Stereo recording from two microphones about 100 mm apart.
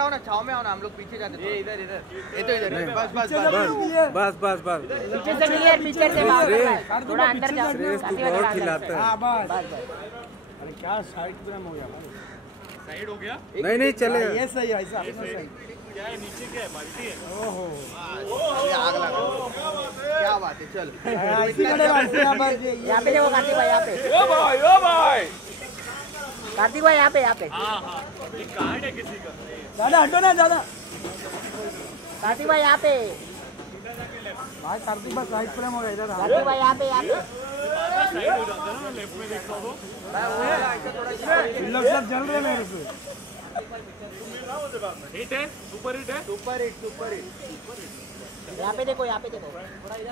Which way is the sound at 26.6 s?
55° right (ahead or behind).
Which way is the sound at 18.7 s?
35° right (ahead or behind).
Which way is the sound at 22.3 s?
45° left (ahead or behind).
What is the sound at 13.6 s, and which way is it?
Speech, 25° left (ahead or behind).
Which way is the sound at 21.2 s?
60° left (ahead or behind).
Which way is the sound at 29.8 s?
55° left (ahead or behind).